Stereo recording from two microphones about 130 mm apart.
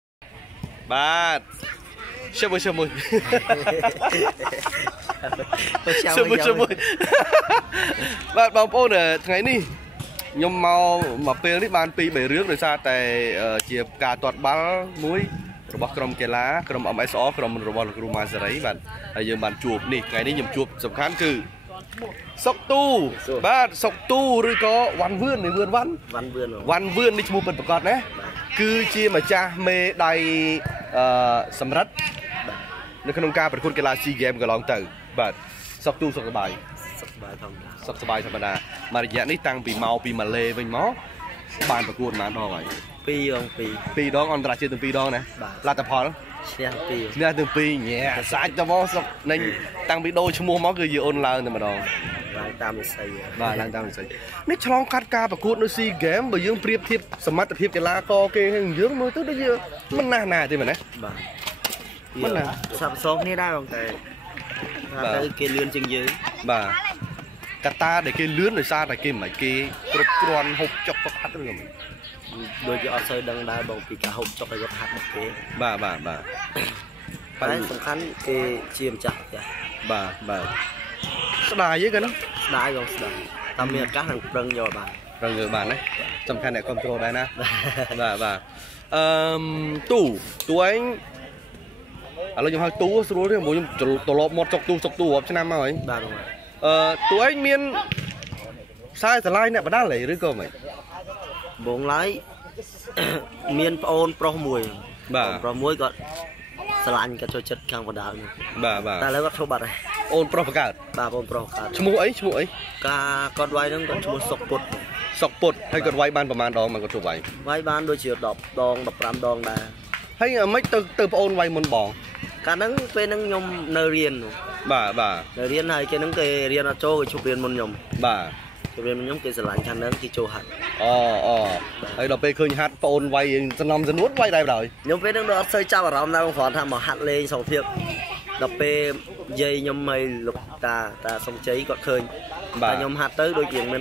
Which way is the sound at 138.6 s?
35° left (ahead or behind).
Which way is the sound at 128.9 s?
35° left (ahead or behind).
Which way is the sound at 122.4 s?
30° left (ahead or behind).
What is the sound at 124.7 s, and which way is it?
Speech, 5° right (ahead or behind).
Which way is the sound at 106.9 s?
35° left (ahead or behind).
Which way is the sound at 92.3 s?
Centre (ahead or behind).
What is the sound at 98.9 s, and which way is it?
Speech, centre (ahead or behind).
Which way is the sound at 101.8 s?
35° left (ahead or behind).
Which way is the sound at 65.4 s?
40° left (ahead or behind).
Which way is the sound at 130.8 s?
Centre (ahead or behind).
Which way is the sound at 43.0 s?
35° left (ahead or behind).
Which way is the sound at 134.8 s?
30° left (ahead or behind).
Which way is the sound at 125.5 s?
35° left (ahead or behind).